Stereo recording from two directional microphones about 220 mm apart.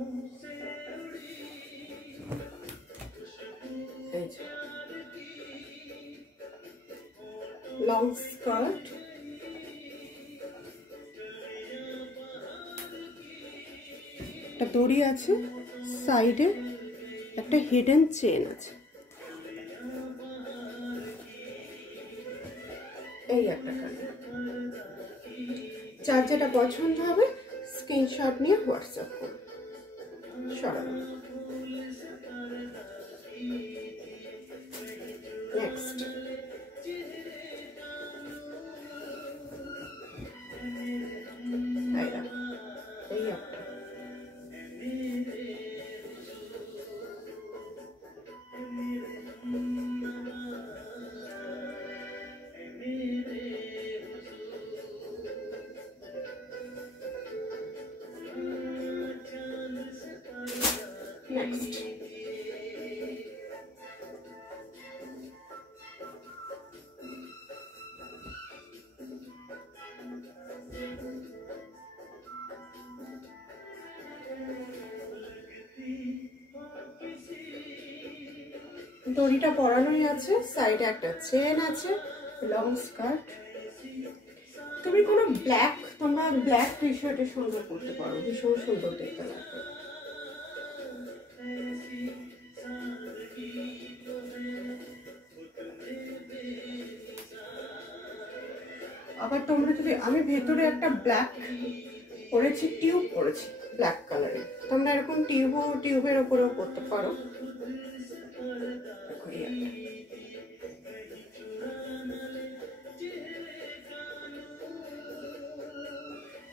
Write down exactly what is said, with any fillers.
Long skirt, একটা দড়ি আছে, সাইডে একটা হিডেন চেন আছে, এই একটা কালার। যার যেটা পছন্দ হবে স্ক্রিনশট নিয়ে হোয়াটসঅ্যাপ করুন। সরানো নেক্সট এই একটা নেক্সট দড়িটা পরানোই আছে, সাইডে একটা চেন আছে, লং স্কার্ট। তুমি কোনো ব্ল্যাক, তোমরা ব্ল্যাক টি শার্টের সঙ্গে পরতে পারো, ভীষণ সুন্দর দেখতে লাগবে। আবার তোমরা যদি, আমি ভেতরে একটা ব্ল্যাক পরেছি, টিউব পরেছি ব্ল্যাক কালারের, তোমরা এরকম টিউব টিউবের উপরেও পরতে পারো।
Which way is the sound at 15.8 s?
35° left (ahead or behind).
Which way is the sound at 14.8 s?
35° left (ahead or behind).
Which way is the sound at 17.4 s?
30° left (ahead or behind).